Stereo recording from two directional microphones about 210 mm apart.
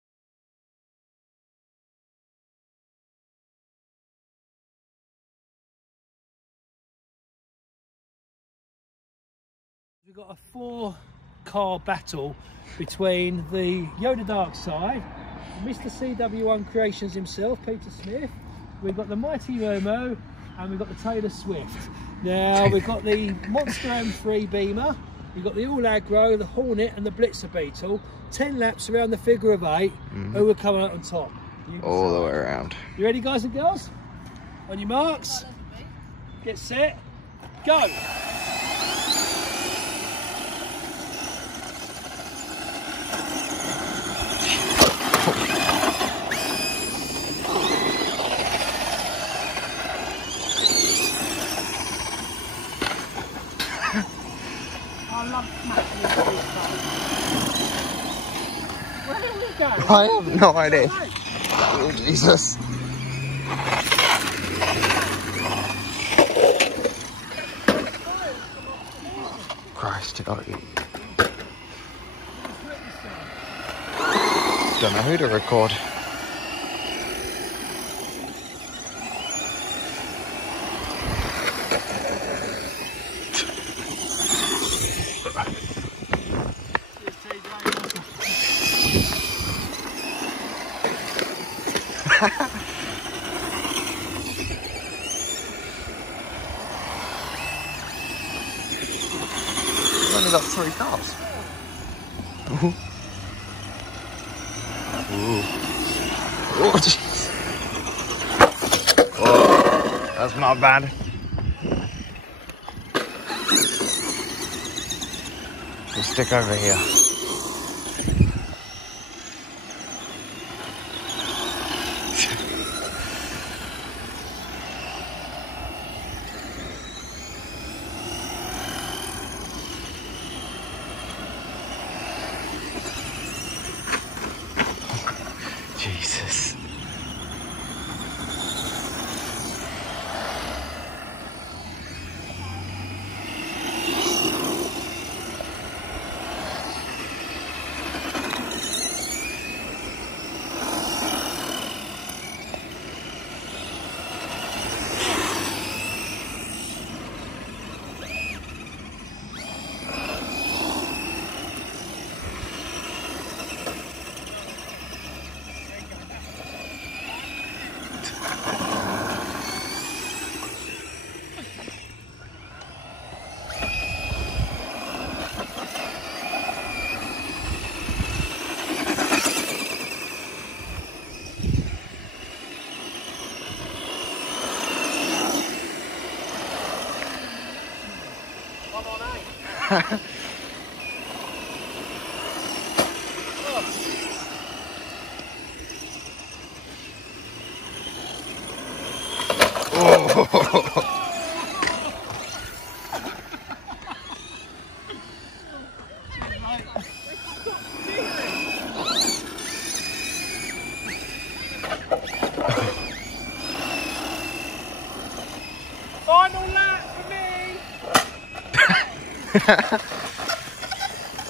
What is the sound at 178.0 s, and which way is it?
Vehicle, centre (ahead or behind).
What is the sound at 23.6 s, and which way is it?
Speech, centre (ahead or behind).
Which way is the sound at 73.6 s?
Centre (ahead or behind).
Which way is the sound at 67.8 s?
50° right (ahead or behind).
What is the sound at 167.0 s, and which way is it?
Train, centre (ahead or behind).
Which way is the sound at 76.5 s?
40° right (ahead or behind).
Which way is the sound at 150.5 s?
15° right (ahead or behind).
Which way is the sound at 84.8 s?
45° left (ahead or behind).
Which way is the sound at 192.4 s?
20° left (ahead or behind).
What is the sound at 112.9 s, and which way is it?
Vehicle, centre (ahead or behind).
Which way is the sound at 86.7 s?
15° right (ahead or behind).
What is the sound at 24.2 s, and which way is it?
Speech, 20° right (ahead or behind).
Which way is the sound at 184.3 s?
Centre (ahead or behind).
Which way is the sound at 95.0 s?
50° right (ahead or behind).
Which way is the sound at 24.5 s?
40° right (ahead or behind).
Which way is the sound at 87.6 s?
Centre (ahead or behind).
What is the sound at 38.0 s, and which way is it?
Vehicle, 10° right (ahead or behind).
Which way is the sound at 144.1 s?
15° right (ahead or behind).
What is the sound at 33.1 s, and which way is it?
Speech, 20° right (ahead or behind).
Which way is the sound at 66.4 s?
35° left (ahead or behind).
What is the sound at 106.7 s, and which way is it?
Speech, centre (ahead or behind).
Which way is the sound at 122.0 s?
Centre (ahead or behind).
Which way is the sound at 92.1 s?
10° right (ahead or behind).